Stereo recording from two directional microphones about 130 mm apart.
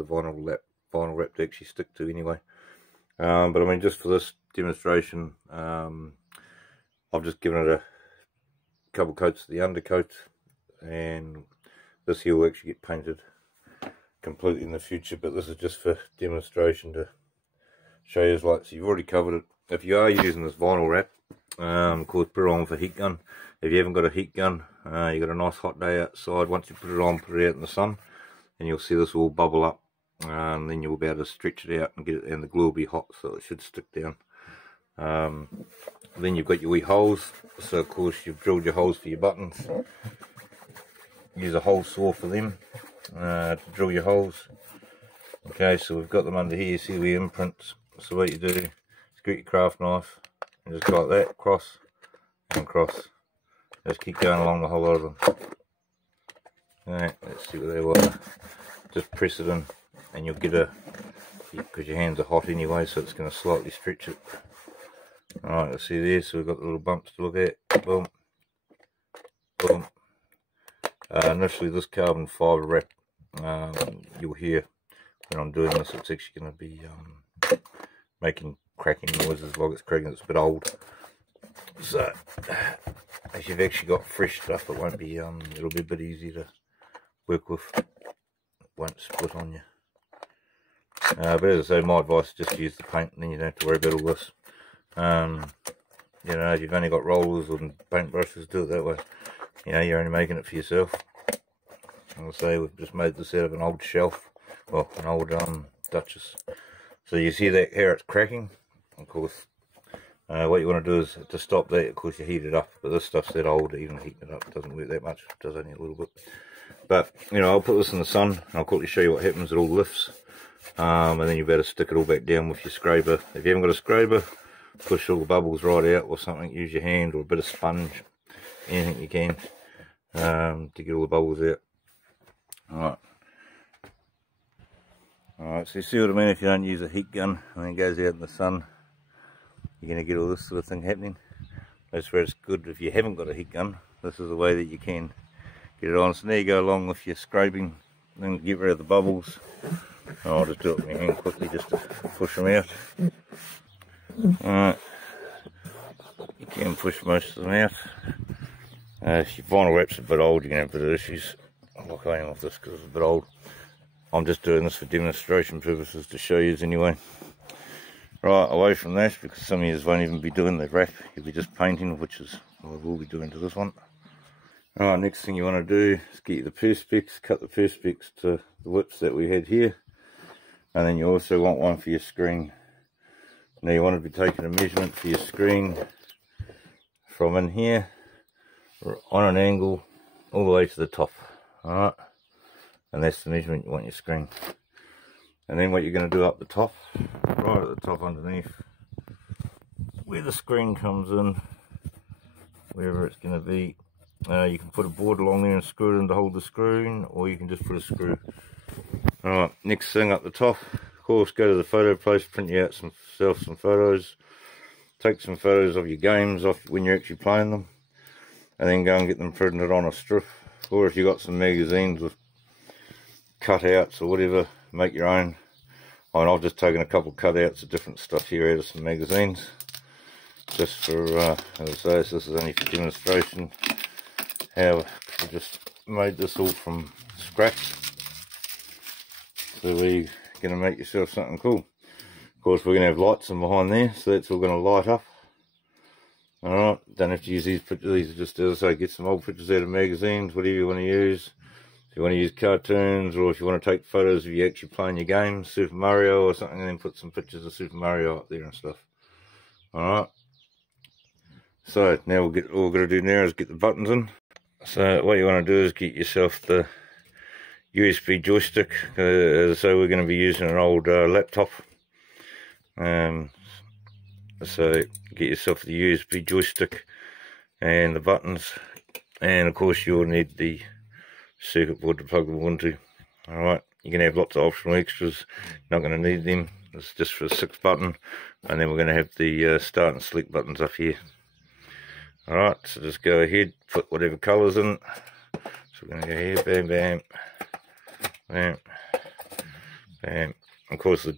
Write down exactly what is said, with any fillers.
the vinyl lap, vinyl wrap to actually stick to anyway. Um, but I mean, just for this demonstration, um, I've just given it a couple coats of the undercoat, and this here will actually get painted completely in the future, but this is just for demonstration to show you. Like, so you've already covered it. If you are using this vinyl wrap, um, called put it on for heat gun. If you haven't got a heat gun, uh, you got a nice hot day outside, once you put it on, put it out in the sun, and you'll see this will bubble up, uh, and then you'll be able to stretch it out and get it, and the glue will be hot, so it should stick down. Um, then you've got your wee holes, so of course you've drilled your holes for your buttons. Use a hole saw for them uh, to drill your holes. Okay, so we've got them under here. You see the imprints. So what you do is get your craft knife and just go like that, cross and cross. Just keep going along the whole lot of them. Alright, let's see what they were. Just press it in and you'll get a, because your hands are hot anyway, so it's going to slightly stretch it. Alright, let's see there. So we've got the little bumps to look at. Boom, boom. Uh, initially, this carbon fibre wrap, um, you'll hear when I'm doing this, it's actually going to be um, making cracking noises like it's cracking. It's a bit old. So, as you've actually got fresh stuff, it won't be, um, it'll be a bit easy to work with. It won't split on you. Uh, but as I say, my advice is just use the paint, and then you don't have to worry about all this. Um, you know, if you've only got rollers or paintbrushes, do it that way. You know, you're only making it for yourself. I'll say we've just made this out of an old shelf, well, an old um, Duchess. So you see that here, it's cracking. Of course, uh, what you want to do is to stop that, of course, you heat it up. But this stuff's that old, even heating it up doesn't work that much. It does only a little bit. But you know, I'll put this in the sun, and I'll quickly show you what happens. It all lifts, um, and then you better stick it all back down with your scraper. If you haven't got a scraper, push all the bubbles right out or something. Use your hand or a bit of sponge. Anything you can um, to get all the bubbles out. Alright. Alright, so you see what I mean? If you don't use a heat gun and it goes out in the sun, you're going to get all this sort of thing happening. That's where it's good. If you haven't got a heat gun, this is the way that you can get it on. So now you go along with your scraping and get rid of the bubbles. I'll just do it with my hand quickly just to push them out. Alright, you can push most of them out. Uh, if your vinyl wrap's a bit old, you're going to have a bit of issues. I'm not going off this because it's a bit old. I'm just doing this for demonstration purposes to show you anyway. Right, away from that, because some of you won't even be doing the wrap, you'll be just painting, which is what we'll be doing to this one. Right, next thing you want to do is get the perspex, cut the perspex to the widths that we had here. And then you also want one for your screen. Now you want to be taking a measurement for your screen from in here, on an angle, all the way to the top. Alright, and that's the measurement you want your screen. And then what you're going to do up the top, right at the top underneath, where the screen comes in, wherever it's going to be, uh, you can put a board along there and screw it in to hold the screen, or you can just put a screw. Alright, next thing up the top, of course, go to the photo place, print you out some, self some photos, take some photos of your games off when you're actually playing them, and then go and get them printed on a strip. Or if you've got some magazines with cutouts or whatever, make your own. I mean, I've just taken a couple cutouts of different stuff here out of some magazines, just for, uh, as I say, this is only for demonstration, how I just made this all from scratch. So we're going to make yourself something cool. Of course, we're going to have lights in behind there, so that's all going to light up. Alright, don't have to use these pictures, these are just, as I say, get some old pictures out of magazines, whatever you want to use. If you want to use cartoons, or if you want to take photos of you actually playing your games, Super Mario or something, and then put some pictures of Super Mario up there and stuff. Alright, so now we'll get, all we're going to do now is get the buttons in. So what you want to do is get yourself the U S B joystick. Uh, as I say, we're going to be using an old uh, laptop. Um, So get yourself the U S B joystick and the buttons, and of course you'll need the circuit board to plug them into. Alright, you're going to have lots of optional extras, not going to need them. It's just for a six button, and then we're going to have the uh, start and select buttons up here. Alright, so just go ahead, put whatever colours in. So we're going to go here, bam, bam, bam, bam. Of course the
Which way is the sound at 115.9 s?
5° left (ahead or behind).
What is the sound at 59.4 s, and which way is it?
Speech, 5° left (ahead or behind).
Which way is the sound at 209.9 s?
Centre (ahead or behind).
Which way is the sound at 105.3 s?
10° left (ahead or behind).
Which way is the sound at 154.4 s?
10° left (ahead or behind).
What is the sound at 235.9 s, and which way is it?
Speech, 5° left (ahead or behind).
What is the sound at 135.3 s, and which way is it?
Speech, 10° left (ahead or behind).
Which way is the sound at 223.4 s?
5° left (ahead or behind).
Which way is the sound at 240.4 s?
15° left (ahead or behind).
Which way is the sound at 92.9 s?
Centre (ahead or behind).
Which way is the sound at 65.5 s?
10° right (ahead or behind).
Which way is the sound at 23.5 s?
10° left (ahead or behind).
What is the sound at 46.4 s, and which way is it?
Speech, centre (ahead or behind).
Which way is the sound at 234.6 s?
10° left (ahead or behind).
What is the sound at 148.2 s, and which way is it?
Speech, 15° left (ahead or behind).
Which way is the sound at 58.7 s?
5° left (ahead or behind).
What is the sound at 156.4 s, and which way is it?
Speech, centre (ahead or behind).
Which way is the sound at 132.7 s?
5° right (ahead or behind).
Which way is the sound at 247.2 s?
Centre (ahead or behind).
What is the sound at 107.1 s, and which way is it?
Speech, 5° right (ahead or behind).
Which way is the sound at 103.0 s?
10° right (ahead or behind).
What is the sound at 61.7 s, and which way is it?
Speech, centre (ahead or behind).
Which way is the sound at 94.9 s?
Centre (ahead or behind).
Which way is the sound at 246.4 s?
10° left (ahead or behind).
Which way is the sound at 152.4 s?
5° left (ahead or behind).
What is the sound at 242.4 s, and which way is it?
Speech, 10° left (ahead or behind).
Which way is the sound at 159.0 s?
15° right (ahead or behind).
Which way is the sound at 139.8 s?
25° left (ahead or behind).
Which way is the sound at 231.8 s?
10° left (ahead or behind).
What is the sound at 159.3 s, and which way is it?
Speech, centre (ahead or behind).